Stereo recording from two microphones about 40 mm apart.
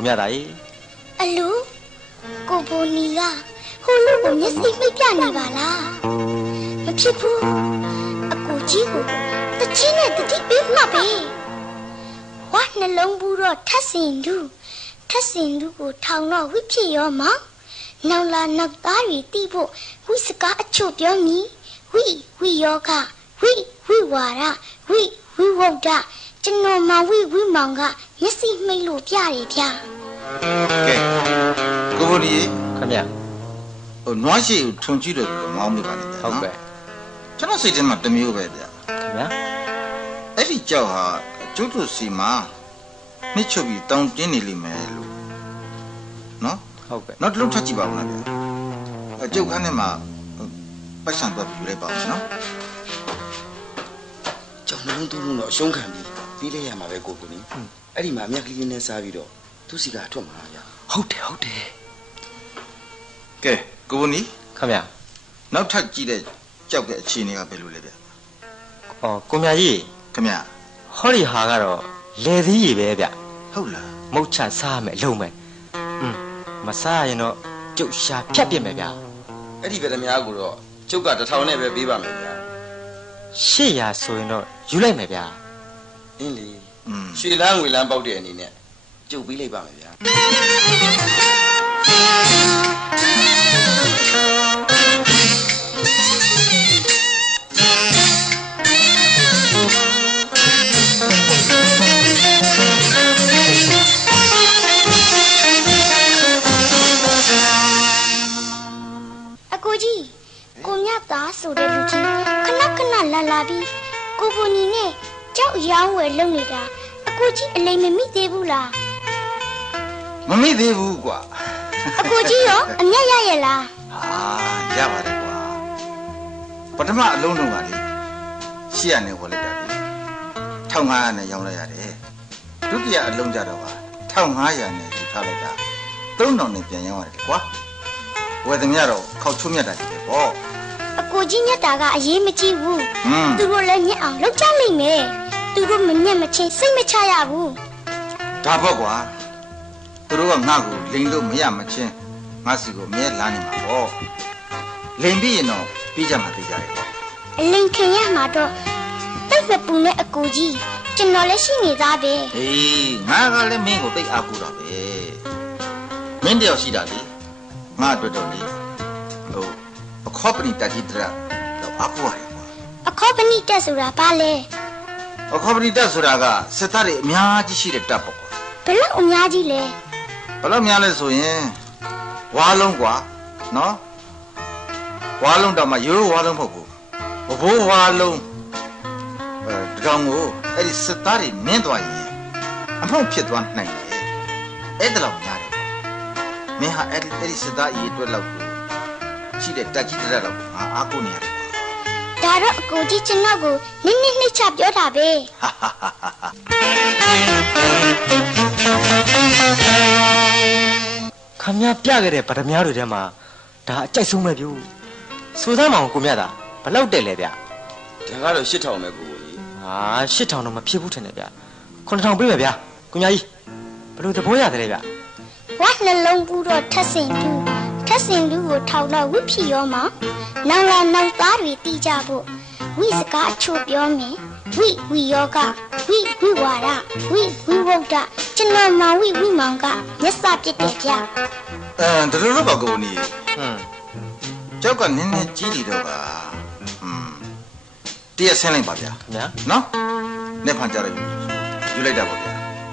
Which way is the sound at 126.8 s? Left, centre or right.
Centre.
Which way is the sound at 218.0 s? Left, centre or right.
Centre.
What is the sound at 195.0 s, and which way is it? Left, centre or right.
Music, left.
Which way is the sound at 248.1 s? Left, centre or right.
Centre.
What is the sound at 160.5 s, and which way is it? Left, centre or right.
Speech, left.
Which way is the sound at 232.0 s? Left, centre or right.
Left.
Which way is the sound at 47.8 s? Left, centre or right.
Left.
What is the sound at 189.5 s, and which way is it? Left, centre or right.
Music, left.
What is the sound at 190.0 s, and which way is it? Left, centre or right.
Speech, left.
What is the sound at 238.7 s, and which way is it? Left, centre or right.
Speech, left.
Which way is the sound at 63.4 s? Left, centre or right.
Left.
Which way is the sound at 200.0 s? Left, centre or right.
Left.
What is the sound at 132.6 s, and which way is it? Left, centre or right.
Speech, left.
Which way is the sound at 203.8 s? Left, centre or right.
Centre.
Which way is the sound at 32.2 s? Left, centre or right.
Left.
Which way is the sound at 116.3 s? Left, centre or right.
Left.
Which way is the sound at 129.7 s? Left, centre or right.
Centre.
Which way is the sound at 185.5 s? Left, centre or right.
Left.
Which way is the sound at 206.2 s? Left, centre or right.
Left.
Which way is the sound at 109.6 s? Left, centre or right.
Left.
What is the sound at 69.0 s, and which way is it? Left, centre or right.
Speech, centre.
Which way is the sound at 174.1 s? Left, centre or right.
Centre.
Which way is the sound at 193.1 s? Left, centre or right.
Centre.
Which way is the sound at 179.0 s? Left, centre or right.
Centre.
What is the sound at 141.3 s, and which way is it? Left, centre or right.
Speech, centre.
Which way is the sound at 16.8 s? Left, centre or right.
Left.